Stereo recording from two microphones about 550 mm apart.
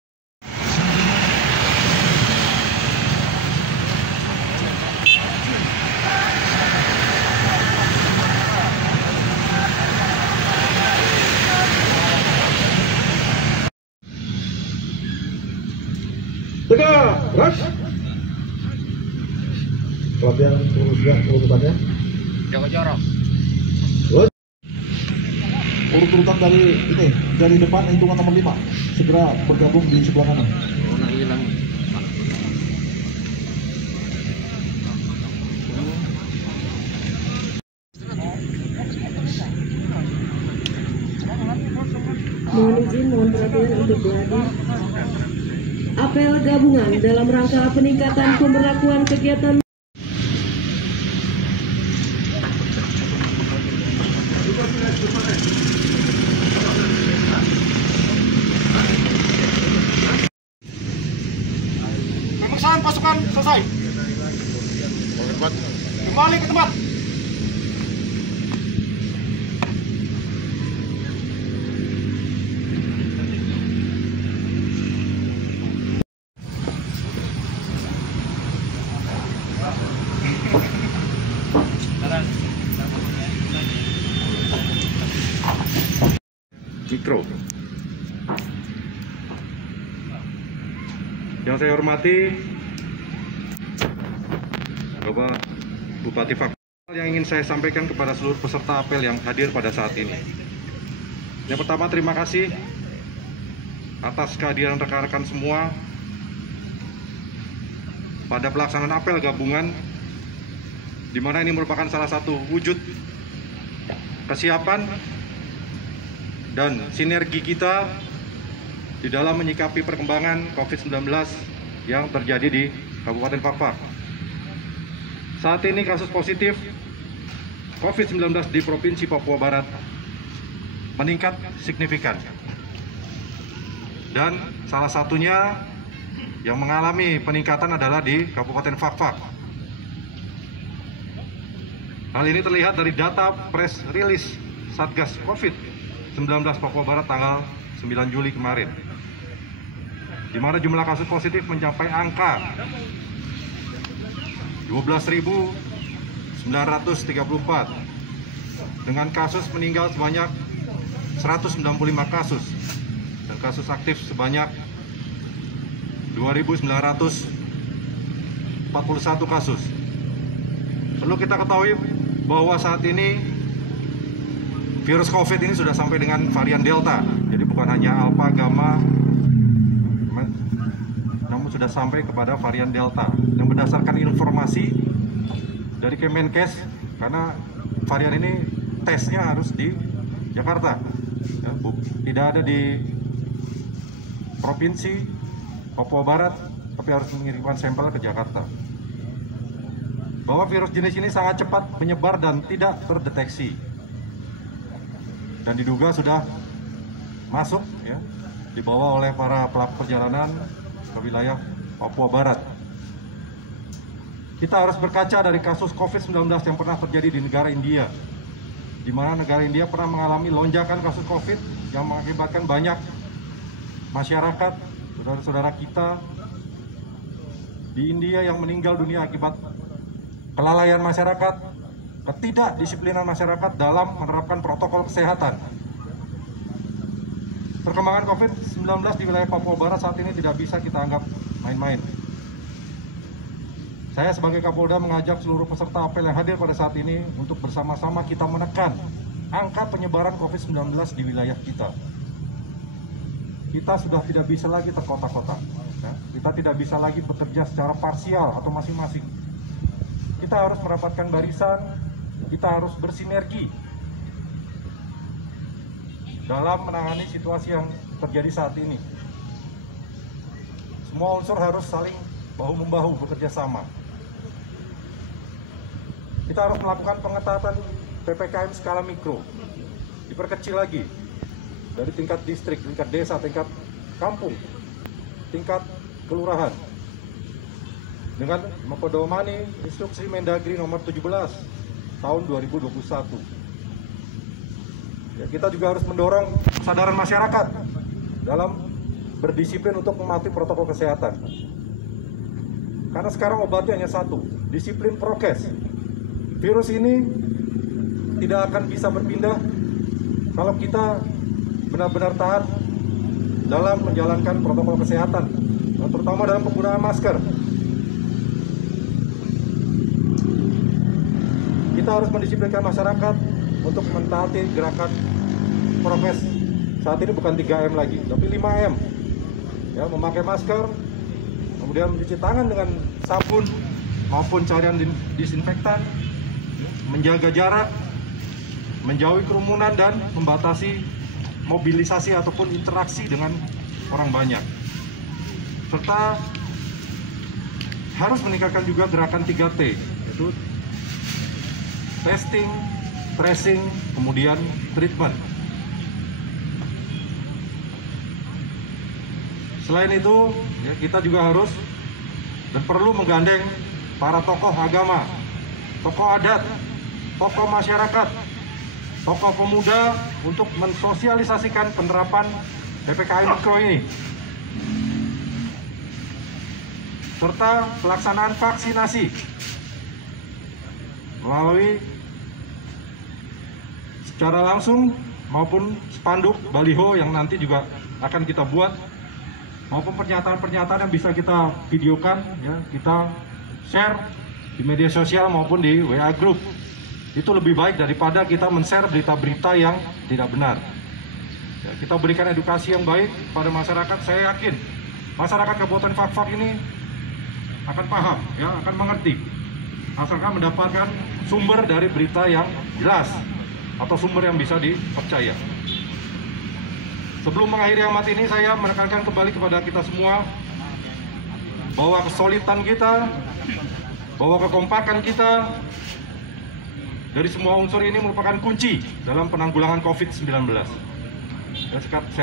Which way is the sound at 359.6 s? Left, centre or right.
Left.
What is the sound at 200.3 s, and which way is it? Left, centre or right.
A man's voice, left.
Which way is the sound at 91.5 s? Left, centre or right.
Left.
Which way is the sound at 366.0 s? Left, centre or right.
Left.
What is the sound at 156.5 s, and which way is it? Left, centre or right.
A man's voice, left.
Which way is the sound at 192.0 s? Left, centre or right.
Left.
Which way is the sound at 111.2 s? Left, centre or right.
Left.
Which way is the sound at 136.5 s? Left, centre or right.
Left.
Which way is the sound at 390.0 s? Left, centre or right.
Left.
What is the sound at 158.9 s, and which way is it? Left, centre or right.
A man's voice, left.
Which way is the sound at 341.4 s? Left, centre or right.
Left.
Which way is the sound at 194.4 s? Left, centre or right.
Left.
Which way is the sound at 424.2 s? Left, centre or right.
Left.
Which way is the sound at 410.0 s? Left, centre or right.
Left.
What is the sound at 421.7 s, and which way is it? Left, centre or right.
Speech, left.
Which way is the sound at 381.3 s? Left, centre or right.
Left.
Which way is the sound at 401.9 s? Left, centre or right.
Left.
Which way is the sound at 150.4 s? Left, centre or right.
Left.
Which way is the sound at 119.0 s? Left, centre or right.
Left.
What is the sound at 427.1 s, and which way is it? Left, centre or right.
Speech, left.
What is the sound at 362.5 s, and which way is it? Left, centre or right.
A man's voice, left.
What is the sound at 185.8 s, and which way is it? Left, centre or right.
A man's voice, left.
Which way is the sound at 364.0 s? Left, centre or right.
Left.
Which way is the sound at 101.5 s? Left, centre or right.
Left.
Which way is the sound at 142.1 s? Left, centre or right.
Left.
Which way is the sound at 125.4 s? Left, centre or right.
Left.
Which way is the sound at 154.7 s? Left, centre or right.
Left.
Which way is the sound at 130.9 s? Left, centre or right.
Left.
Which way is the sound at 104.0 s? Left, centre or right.
Left.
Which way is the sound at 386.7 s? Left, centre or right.
Left.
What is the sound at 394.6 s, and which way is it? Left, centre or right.
Speech, left.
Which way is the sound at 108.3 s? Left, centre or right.
Left.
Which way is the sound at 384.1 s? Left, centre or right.
Left.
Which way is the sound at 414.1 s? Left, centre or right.
Left.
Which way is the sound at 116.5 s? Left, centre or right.
Left.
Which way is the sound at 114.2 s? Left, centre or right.
Left.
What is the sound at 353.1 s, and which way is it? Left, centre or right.
A man's voice, left.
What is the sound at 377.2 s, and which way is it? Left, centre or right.
Speech, left.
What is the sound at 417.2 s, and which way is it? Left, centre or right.
Speech, left.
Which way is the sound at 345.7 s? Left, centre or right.
Left.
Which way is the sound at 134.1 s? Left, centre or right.
Left.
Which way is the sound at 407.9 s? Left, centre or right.
Left.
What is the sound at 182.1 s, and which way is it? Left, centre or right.
A man's voice, left.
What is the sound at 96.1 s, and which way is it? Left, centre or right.
Speech, left.